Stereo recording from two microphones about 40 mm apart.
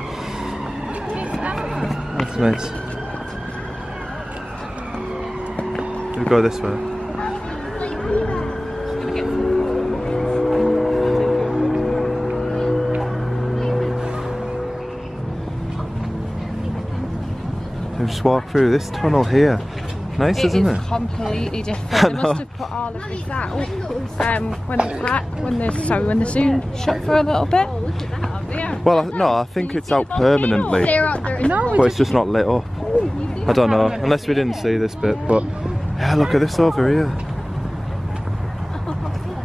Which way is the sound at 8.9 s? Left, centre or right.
Centre.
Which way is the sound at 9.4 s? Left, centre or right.
Centre.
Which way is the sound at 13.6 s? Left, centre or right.
Centre.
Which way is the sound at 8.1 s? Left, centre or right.
Left.